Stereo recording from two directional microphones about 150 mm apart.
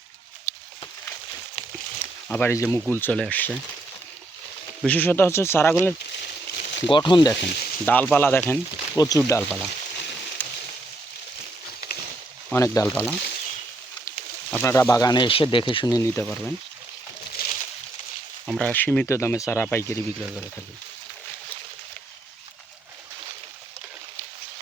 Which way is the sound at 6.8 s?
30° left (ahead or behind).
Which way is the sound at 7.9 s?
10° left (ahead or behind).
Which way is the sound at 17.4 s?
90° left.